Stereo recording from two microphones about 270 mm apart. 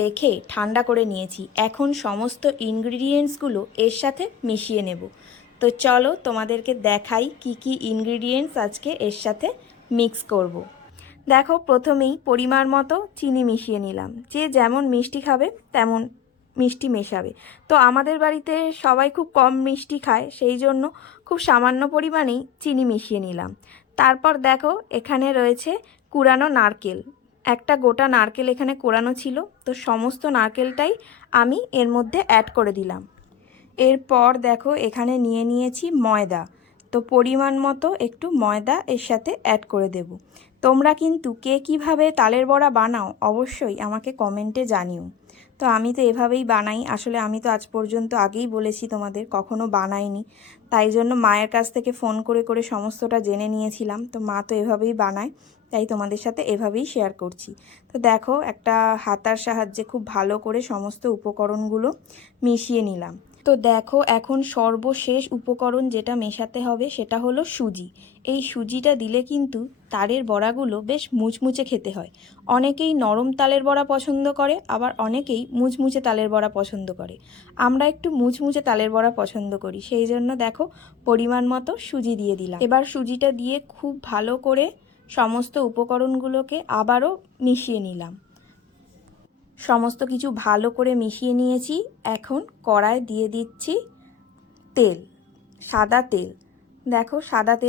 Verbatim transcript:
রেখে ঠান্ডা করে নিয়েছি। এখন সমস্ত ইনগ্রিডিয়েন্টসগুলো এর সাথে মিশিয়ে নেব। তো চলো তোমাদেরকে দেখাই কি কি ইনগ্রিডিয়েন্টস আজকে এর সাথে মিক্স করব। দেখো, প্রথমেই পরিমাণ মতো চিনি মিশিয়ে নিলাম। যে যেমন মিষ্টি খাবে তেমন মিষ্টি মেশাবে। তো আমাদের বাড়িতে সবাই খুব কম মিষ্টি খায়, সেই জন্য খুব সামান্য পরিমাণেই চিনি মিশিয়ে নিলাম। তারপর দেখো, এখানে রয়েছে কুড়ানো নারকেল। একটা গোটা নারকেল এখানে কোরানো ছিল, তো সমস্ত নারকেলটাই আমি এর মধ্যে অ্যাড করে দিলাম। এরপর দেখো, এখানে নিয়ে নিয়েছি ময়দা। তো পরিমাণ মতো একটু ময়দা এর সাথে অ্যাড করে দেব। তোমরা কিন্তু কে কীভাবে তালের বড়া বানাও অবশ্যই আমাকে কমেন্টে জানিও। তো আমি তো এভাবেই বানাই। আসলে আমি তো আজ পর্যন্ত আগেই বলেছি তোমাদের কখনো বানাইনি, তাই জন্য মায়ের কাছ থেকে ফোন করে করে সমস্তটা জেনে নিয়েছিলাম। তো মা তো এভাবেই বানায়, তাই তোমাদের সাথে এভাবেই শেয়ার করছি। তো দেখো, একটা হাতার সাহায্যে খুব ভালো করে সমস্ত উপকরণগুলো মিশিয়ে নিলাম। তো দেখো, এখন সর্বশেষ উপকরণ যেটা মেশাতে হবে সেটা হলো সুজি। এই সুজিটা দিলে কিন্তু তালের বড়াগুলো বেশ মুচমুচে খেতে হয়। অনেকেই নরম তালের বড়া পছন্দ করে, আবার অনেকেই মুচমুচে তালের বড়া পছন্দ করে। আমরা একটু মুচমুচে তালের বড়া পছন্দ করি, সেই জন্য দেখো পরিমাণ মতো সুজি দিয়ে দিলাম। এবার সুজিটা দিয়ে খুব ভালো করে সমস্ত উপকরণগুলোকে আবারও মিশিয়ে নিলাম। সমস্ত কিছু ভালো করে মিশিয়ে নিয়েছি। এখন কড়ায় দিয়ে দিচ্ছি তেল, সাদা তেল। দেখো, সাদা তেল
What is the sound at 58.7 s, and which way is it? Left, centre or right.
A woman's voice, left.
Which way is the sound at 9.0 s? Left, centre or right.
Right.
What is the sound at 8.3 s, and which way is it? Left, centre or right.
A woman's voice, centre.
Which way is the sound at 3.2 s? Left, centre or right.
Centre.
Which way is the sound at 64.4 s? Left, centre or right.
Centre.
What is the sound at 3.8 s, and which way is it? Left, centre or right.
A woman's voice, right.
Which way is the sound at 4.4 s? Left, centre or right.
Centre.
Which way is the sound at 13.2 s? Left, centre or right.
Left.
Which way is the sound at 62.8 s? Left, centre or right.
Left.